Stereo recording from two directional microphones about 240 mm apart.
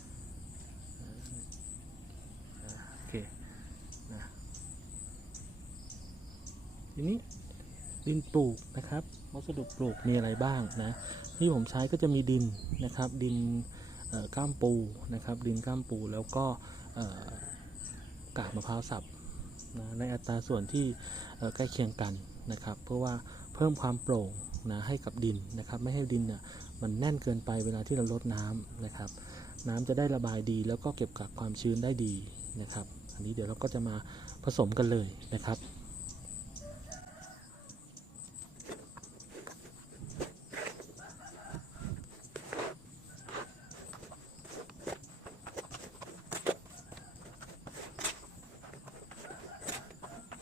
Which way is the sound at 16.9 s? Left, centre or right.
Centre.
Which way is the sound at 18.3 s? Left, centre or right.
Centre.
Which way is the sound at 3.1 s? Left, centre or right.
Centre.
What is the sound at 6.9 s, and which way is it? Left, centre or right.
Speech, centre.